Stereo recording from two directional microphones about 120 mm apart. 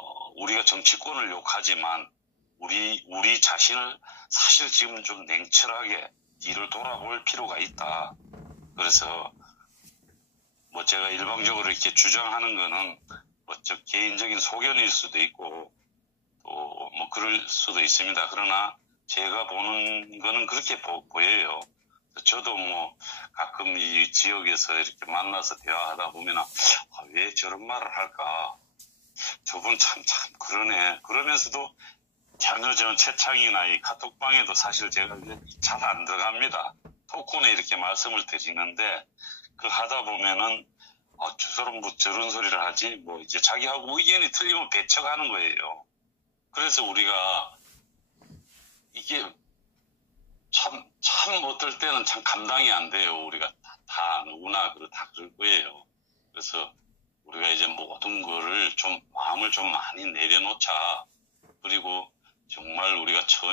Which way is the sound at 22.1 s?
20° left (ahead or behind).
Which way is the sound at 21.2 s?
20° left (ahead or behind).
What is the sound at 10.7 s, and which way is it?
Speech, 20° left (ahead or behind).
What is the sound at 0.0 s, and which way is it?
A man's voice, 20° left (ahead or behind).